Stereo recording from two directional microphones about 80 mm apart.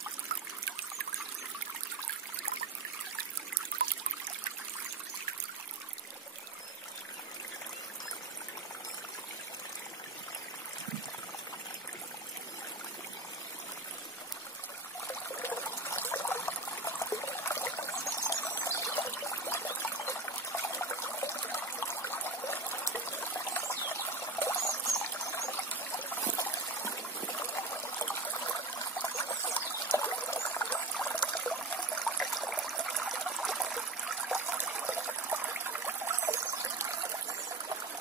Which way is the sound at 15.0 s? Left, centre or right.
Left.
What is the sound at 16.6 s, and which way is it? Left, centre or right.
Trickle, left.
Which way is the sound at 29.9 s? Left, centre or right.
Left.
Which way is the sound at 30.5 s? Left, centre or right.
Left.